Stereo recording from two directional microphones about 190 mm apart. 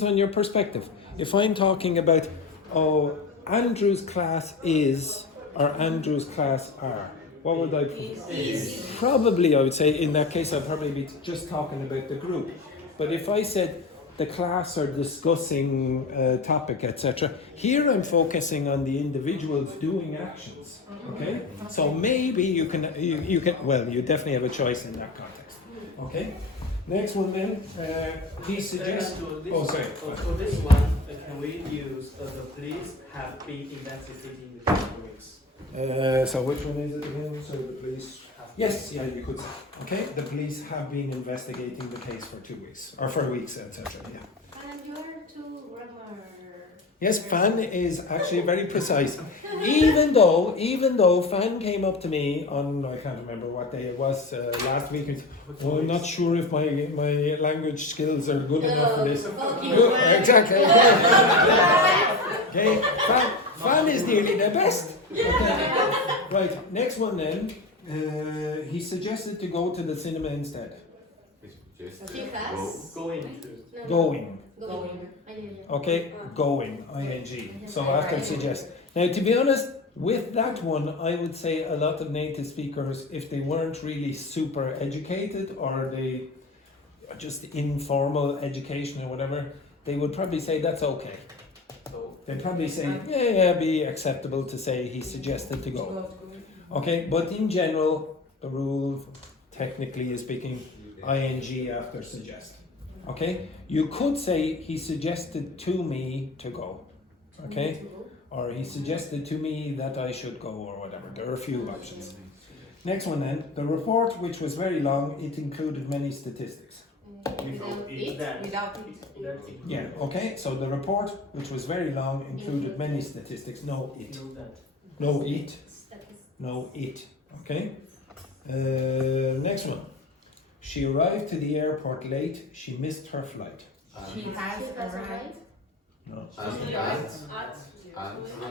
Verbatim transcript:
on your perspective. If I'm talking about, oh, Andrew's class is, or Andrew's class are, what would I is. Probably, I would say, in that case, I'd probably be just talking about the group. But if I said the class are discussing a topic, et cetera, here I'm focusing on the individuals doing actions. Okay? So maybe you can, you, you can, well, you definitely have a choice in that context. Okay? Next one then, uh, please suggest. Uh, oh, sorry. For, for this one, uh, can we use uh, the police have been investigating the weeks? Uh, so which one is it again? So the police. Yes, yeah, you could say. Okay, the police have been investigating the case for two weeks or for weeks, et cetera. Yeah. And you are too grammar. Yes, Fan is actually very precise. even though, even though Fan came up to me on, I can't remember what day it was, uh, last week, and oh, I'm not sure if my my language skills are good no, enough for this. Good, exactly. Okay, okay. Fan, Fan is nearly the best. Okay. Right, next one then. Uh, he suggested to go to the cinema instead. Go, going to. Going. Going. Okay, going. ing. So after suggest. Now, to be honest, with that one, I would say a lot of native speakers, if they weren't really super educated or they just informal education or whatever, they would probably say that's okay. They'd probably say, yeah, yeah, be acceptable to say he suggested to go. Okay, but in general, the rule, technically speaking, ing after suggest. Okay, you could say he suggested to me to go. Okay, or he suggested to me that I should go or whatever. There are a few options. Next one then, the report, which was very long, it included many statistics. Without it. Without it. Yeah, okay, so the report, which was very long, included many statistics. No, it. No, it. No, it. Okay? Uh, next one. She arrived to the airport late. She missed her flight. She has arrived. No. She has arrived.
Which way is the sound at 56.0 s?
35° left (ahead or behind).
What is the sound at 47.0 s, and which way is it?
Speech, 45° left (ahead or behind).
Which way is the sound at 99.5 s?
40° left (ahead or behind).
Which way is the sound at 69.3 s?
35° left (ahead or behind).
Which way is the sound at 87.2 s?
35° left (ahead or behind).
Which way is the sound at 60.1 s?
45° left (ahead or behind).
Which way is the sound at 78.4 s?
35° left (ahead or behind).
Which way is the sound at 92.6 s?
35° left (ahead or behind).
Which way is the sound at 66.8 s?
40° left (ahead or behind).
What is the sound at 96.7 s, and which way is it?
A man's voice, 35° left (ahead or behind).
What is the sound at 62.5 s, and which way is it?
Speech, 45° left (ahead or behind).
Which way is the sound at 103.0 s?
35° left (ahead or behind).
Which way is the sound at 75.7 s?
35° left (ahead or behind).